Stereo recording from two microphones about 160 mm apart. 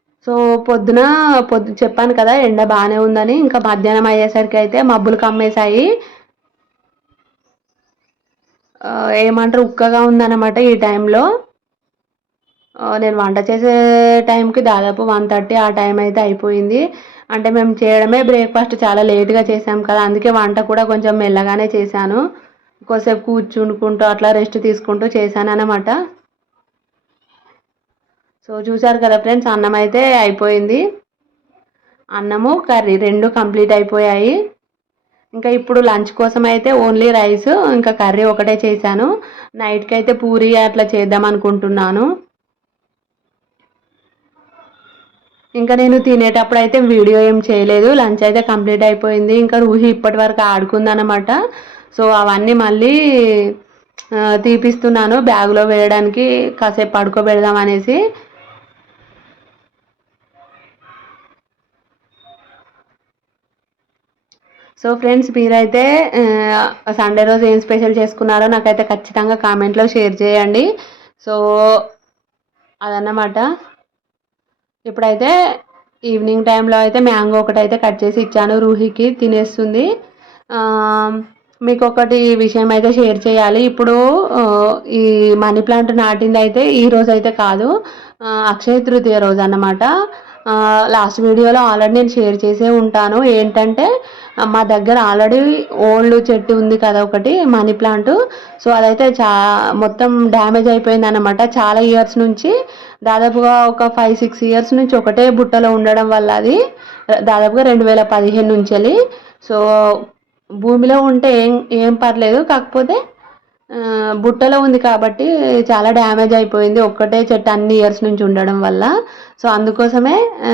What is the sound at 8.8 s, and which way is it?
Speech, 20° right (ahead or behind).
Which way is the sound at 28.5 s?
25° right (ahead or behind).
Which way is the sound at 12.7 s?
20° right (ahead or behind).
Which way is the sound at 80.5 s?
20° right (ahead or behind).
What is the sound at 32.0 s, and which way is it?
Speech, 30° right (ahead or behind).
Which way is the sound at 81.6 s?
20° right (ahead or behind).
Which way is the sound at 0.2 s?
25° right (ahead or behind).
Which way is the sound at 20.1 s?
25° right (ahead or behind).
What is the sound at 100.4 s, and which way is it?
A woman's voice, 25° right (ahead or behind).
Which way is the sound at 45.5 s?
25° right (ahead or behind).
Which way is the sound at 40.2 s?
25° right (ahead or behind).